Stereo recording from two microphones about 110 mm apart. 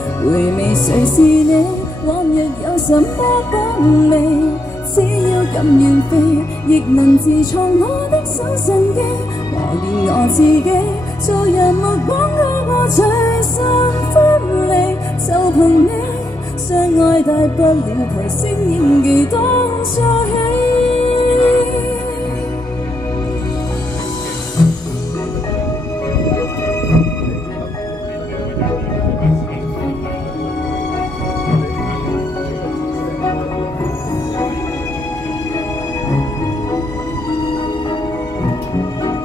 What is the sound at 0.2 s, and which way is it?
Music, 25° left (ahead or behind).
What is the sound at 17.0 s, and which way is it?
Music, 35° left (ahead or behind).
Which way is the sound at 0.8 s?
40° left (ahead or behind).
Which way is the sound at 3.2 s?
25° left (ahead or behind).